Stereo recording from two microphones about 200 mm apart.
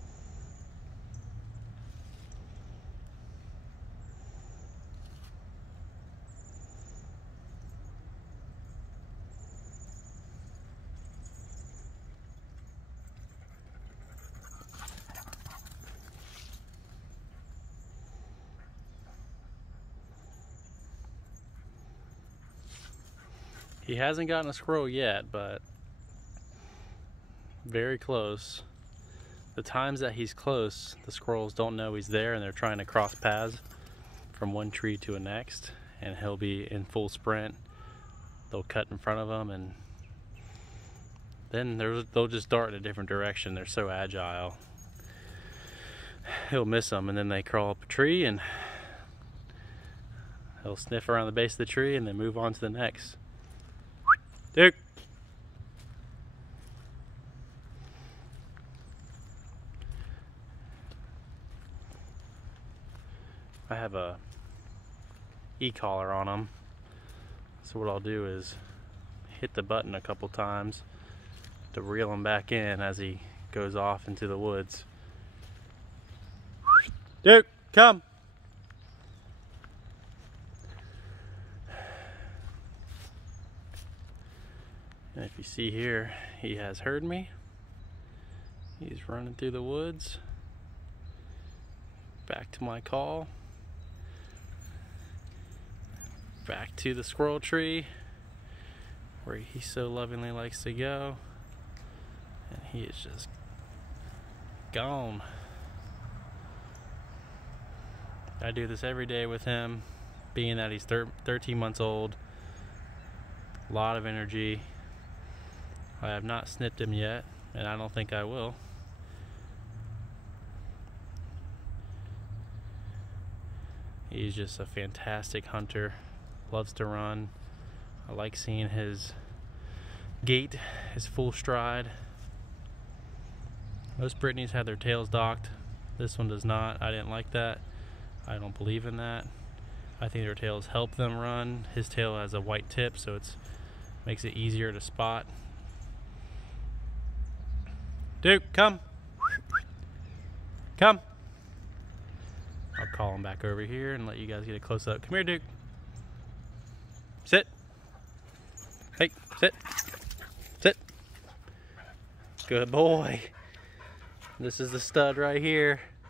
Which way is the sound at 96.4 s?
5° right (ahead or behind).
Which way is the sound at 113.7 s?
5° right (ahead or behind).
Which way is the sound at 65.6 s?
5° right (ahead or behind).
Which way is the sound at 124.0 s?
5° right (ahead or behind).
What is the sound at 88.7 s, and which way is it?
Speech, 5° right (ahead or behind).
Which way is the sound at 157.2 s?
Centre (ahead or behind).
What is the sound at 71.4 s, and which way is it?
Speech, 10° right (ahead or behind).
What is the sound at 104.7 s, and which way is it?
Speech, 5° right (ahead or behind).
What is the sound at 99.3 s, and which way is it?
Speech, centre (ahead or behind).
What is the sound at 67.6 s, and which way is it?
Speech, 10° right (ahead or behind).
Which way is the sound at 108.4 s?
5° right (ahead or behind).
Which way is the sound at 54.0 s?
5° right (ahead or behind).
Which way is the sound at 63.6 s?
5° right (ahead or behind).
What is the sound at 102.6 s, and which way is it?
Speech, 5° right (ahead or behind).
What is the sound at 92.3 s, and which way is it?
Speech, 5° right (ahead or behind).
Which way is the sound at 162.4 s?
5° right (ahead or behind).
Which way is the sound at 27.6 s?
Centre (ahead or behind).